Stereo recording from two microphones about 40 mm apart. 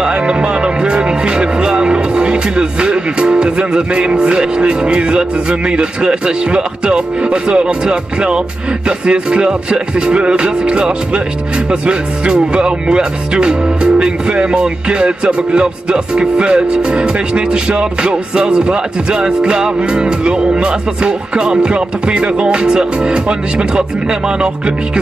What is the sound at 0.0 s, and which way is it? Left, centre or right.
Speech, right.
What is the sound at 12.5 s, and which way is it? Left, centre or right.
Speech, right.